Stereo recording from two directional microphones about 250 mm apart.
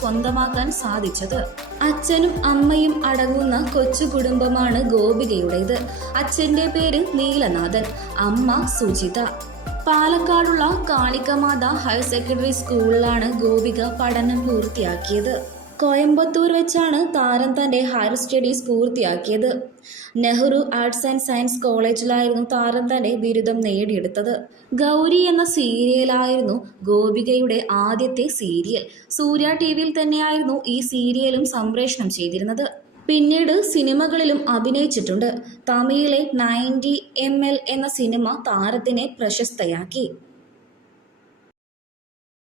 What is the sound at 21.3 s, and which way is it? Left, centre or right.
A woman's voice, right.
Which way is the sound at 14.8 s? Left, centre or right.
Right.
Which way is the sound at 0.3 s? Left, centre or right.
Right.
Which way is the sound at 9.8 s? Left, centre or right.
Right.